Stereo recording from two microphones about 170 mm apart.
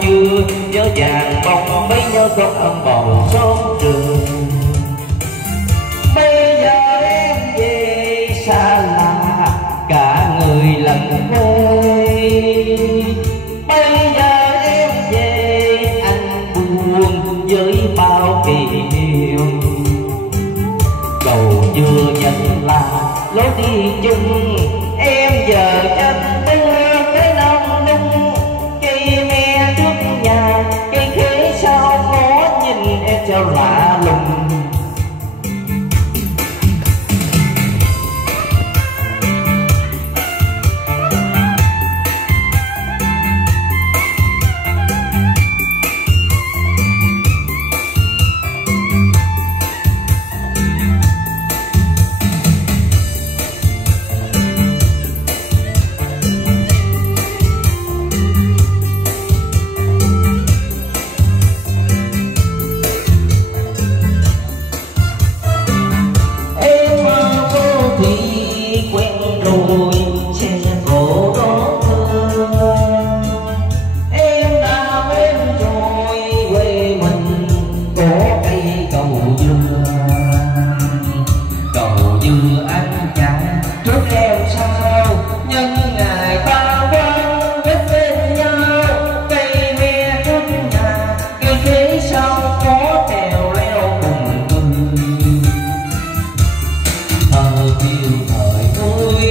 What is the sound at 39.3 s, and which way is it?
Music, 40° left (ahead or behind).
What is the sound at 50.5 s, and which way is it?
Music, 45° left (ahead or behind).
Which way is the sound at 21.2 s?
45° left (ahead or behind).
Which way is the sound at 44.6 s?
50° left (ahead or behind).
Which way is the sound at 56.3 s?
40° left (ahead or behind).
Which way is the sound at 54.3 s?
35° left (ahead or behind).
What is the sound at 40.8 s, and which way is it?
Music, 40° left (ahead or behind).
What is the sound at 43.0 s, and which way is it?
Music, 35° left (ahead or behind).